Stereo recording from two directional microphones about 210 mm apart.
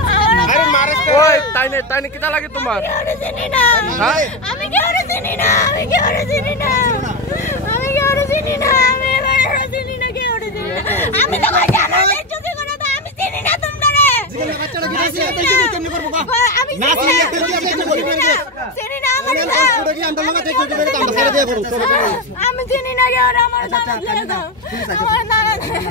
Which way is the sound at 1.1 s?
15° left (ahead or behind).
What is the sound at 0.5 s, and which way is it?
Vehicle, 35° left (ahead or behind).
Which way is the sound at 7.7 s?
10° left (ahead or behind).